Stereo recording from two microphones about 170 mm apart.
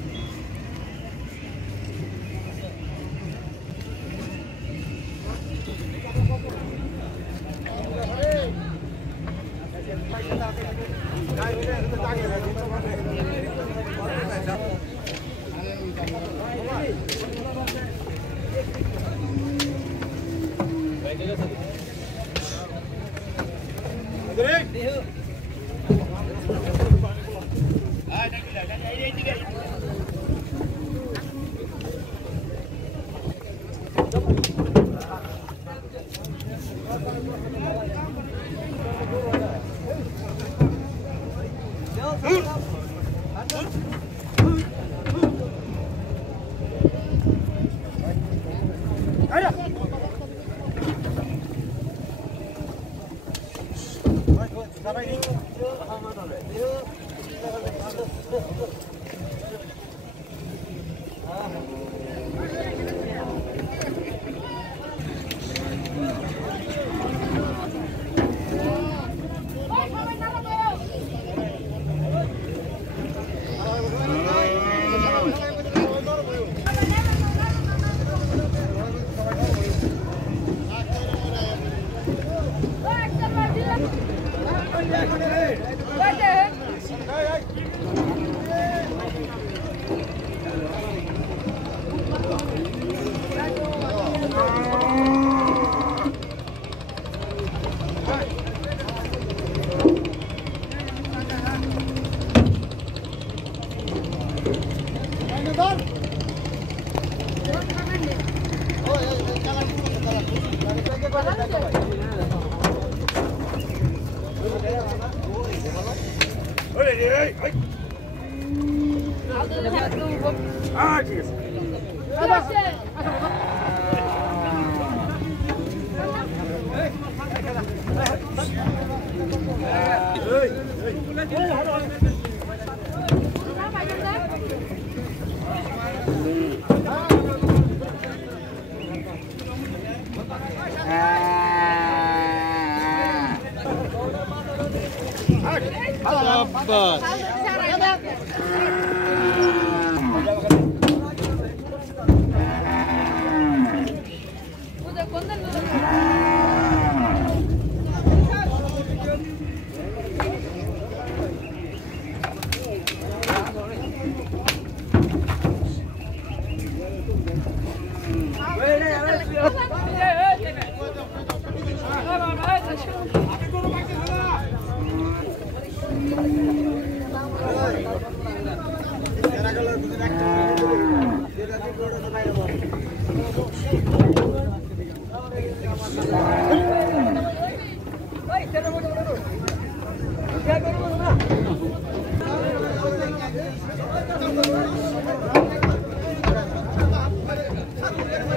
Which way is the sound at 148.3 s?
45° left (ahead or behind).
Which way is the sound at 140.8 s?
80° left.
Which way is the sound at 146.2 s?
45° left (ahead or behind).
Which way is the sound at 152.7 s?
75° left (ahead or behind).